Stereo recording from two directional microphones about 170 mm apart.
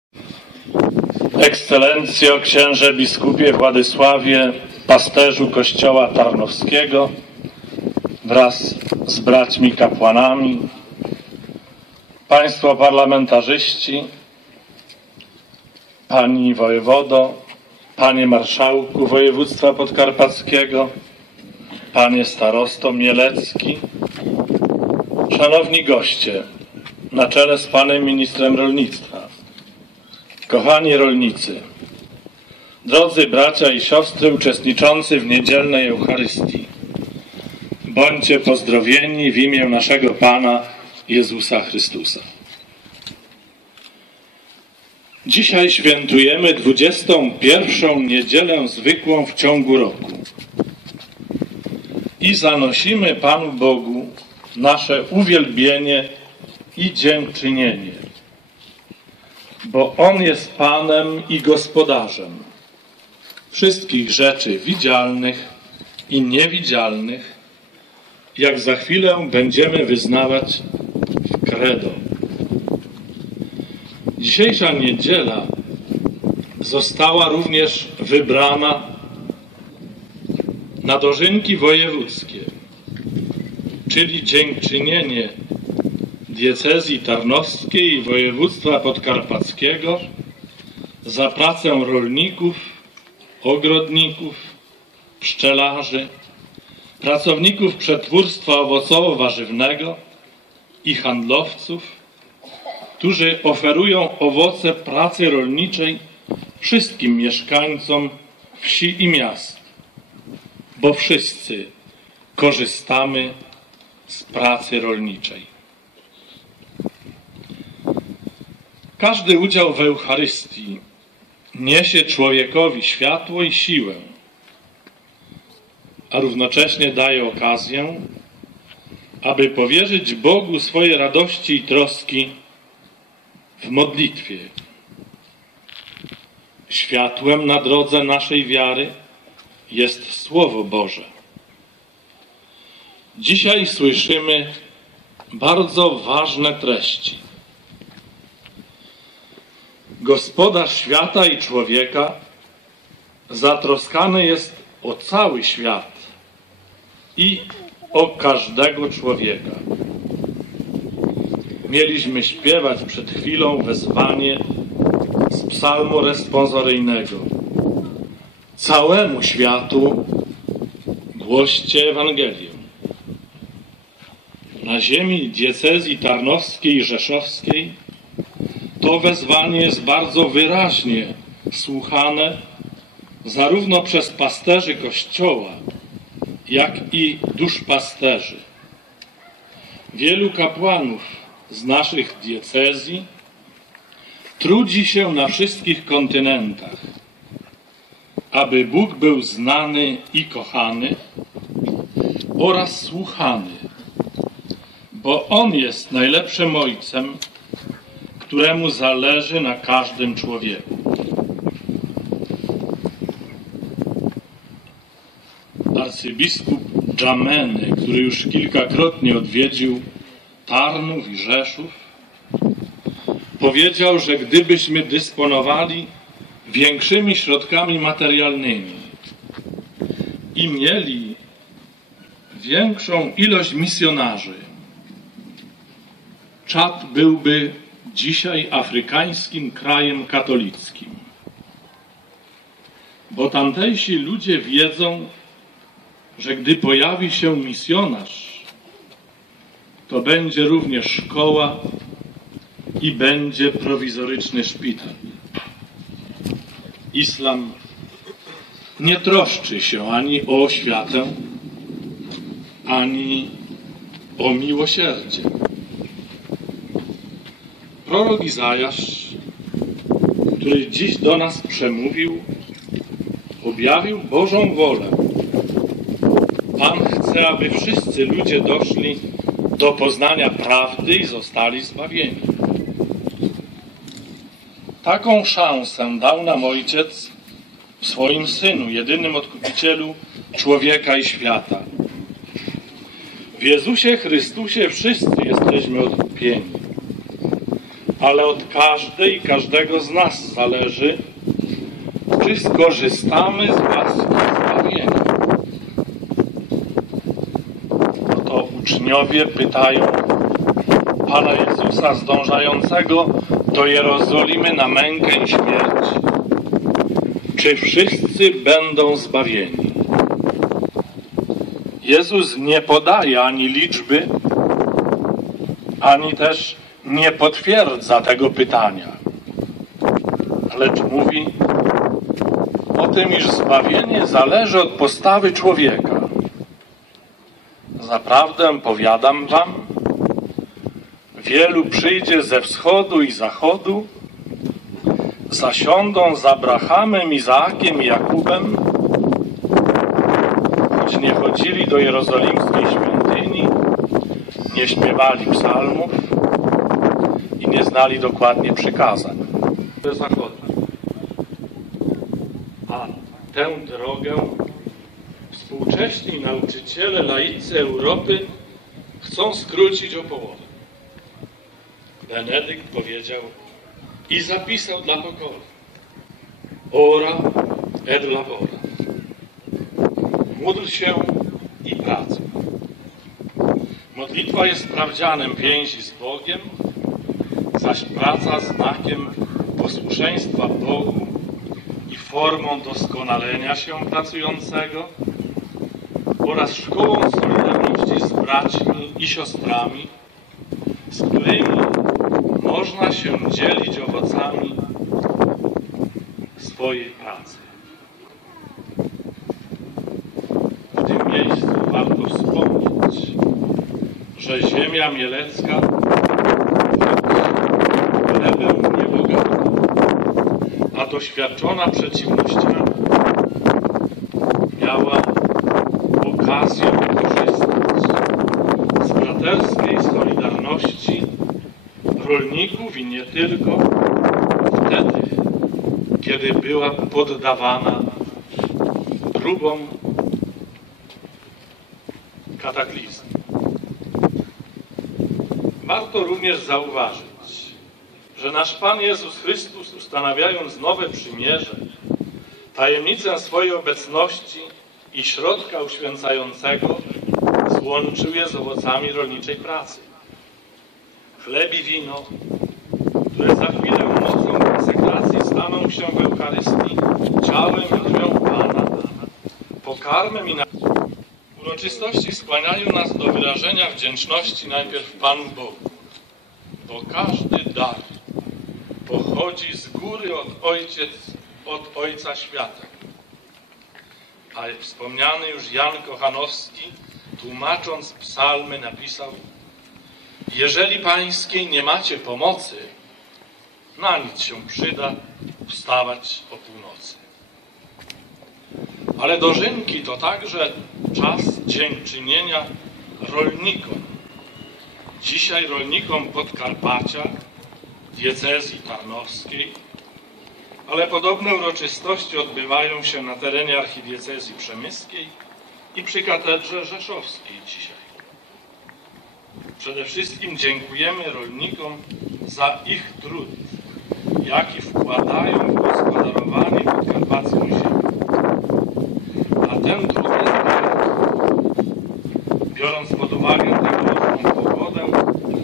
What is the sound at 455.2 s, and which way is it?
A man's voice, 20° left (ahead or behind).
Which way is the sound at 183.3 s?
55° right (ahead or behind).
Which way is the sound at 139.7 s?
45° right (ahead or behind).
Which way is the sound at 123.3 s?
50° right (ahead or behind).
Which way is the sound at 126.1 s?
55° right (ahead or behind).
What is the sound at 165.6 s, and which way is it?
A man's voice, 20° right (ahead or behind).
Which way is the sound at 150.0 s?
20° right (ahead or behind).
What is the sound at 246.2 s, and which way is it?
Speech, 10° left (ahead or behind).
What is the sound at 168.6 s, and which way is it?
A man's voice, 20° right (ahead or behind).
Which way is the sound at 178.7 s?
55° right (ahead or behind).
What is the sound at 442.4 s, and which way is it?
A man's voice, 20° left (ahead or behind).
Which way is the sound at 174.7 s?
45° right (ahead or behind).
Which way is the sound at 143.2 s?
40° right (ahead or behind).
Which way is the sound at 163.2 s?
15° right (ahead or behind).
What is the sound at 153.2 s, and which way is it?
A man's voice, 15° right (ahead or behind).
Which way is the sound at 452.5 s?
20° left (ahead or behind).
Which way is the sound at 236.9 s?
Centre (ahead or behind).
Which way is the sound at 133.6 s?
55° right (ahead or behind).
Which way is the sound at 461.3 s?
15° left (ahead or behind).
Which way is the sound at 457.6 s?
15° left (ahead or behind).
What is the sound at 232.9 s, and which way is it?
Speech, 5° right (ahead or behind).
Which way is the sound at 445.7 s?
15° left (ahead or behind).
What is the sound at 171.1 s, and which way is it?
A man's voice, 35° right (ahead or behind).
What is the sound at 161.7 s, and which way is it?
A man's voice, 15° right (ahead or behind).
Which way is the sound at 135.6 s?
10° right (ahead or behind).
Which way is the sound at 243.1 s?
10° left (ahead or behind).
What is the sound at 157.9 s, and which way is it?
A man's voice, 15° right (ahead or behind).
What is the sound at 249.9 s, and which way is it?
Speech, 5° left (ahead or behind).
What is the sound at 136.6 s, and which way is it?
A man's voice, 50° right (ahead or behind).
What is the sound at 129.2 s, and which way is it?
A man's voice, 55° right (ahead or behind).